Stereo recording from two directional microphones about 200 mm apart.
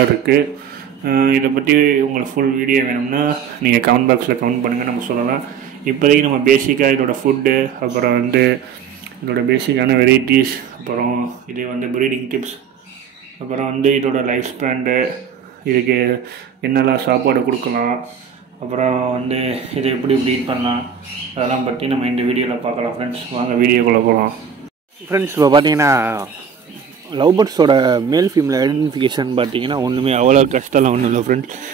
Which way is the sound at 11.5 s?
40° right (ahead or behind).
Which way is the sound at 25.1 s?
15° right (ahead or behind).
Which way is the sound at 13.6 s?
35° right (ahead or behind).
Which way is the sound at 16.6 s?
55° right (ahead or behind).